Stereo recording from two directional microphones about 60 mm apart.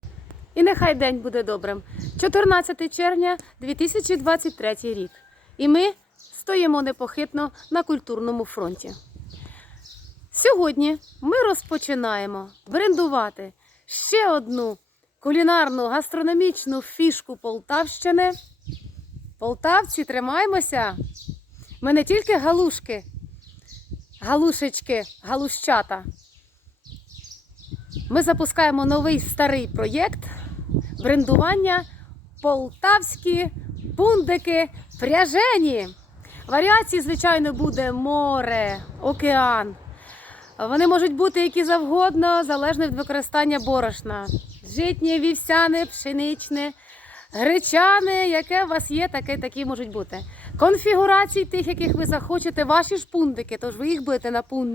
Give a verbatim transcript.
І нехай день буде добрим. чотирнадцяте червня дві тисячі двадцять третій рік. І ми стоїмо непохитно на культурному фронті. Сьогодні ми розпочинаємо брендувати ще одну кулінарну гастрономічну фішку Полтавщини. Полтавці, тримаємося! Ми не тільки галушки, галушечки, галущата. Ми запускаємо новий старий проєкт брендування полтавські пундики пряжені. Варіацій, звичайно, буде море, океан. Вони можуть бути які завгодно, залежно від використання борошна. Житнє, вівсяне, пшеничне, гречане, яке у вас є, таке, такі можуть бути. Конфігурації тих, яких ви захочете, ваші ж пундики, тож ви їх будете напунити.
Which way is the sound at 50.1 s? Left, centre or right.
Centre.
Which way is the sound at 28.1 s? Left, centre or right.
Left.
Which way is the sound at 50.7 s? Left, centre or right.
Left.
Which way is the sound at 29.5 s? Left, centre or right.
Centre.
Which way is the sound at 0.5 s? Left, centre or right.
Left.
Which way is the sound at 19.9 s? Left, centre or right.
Centre.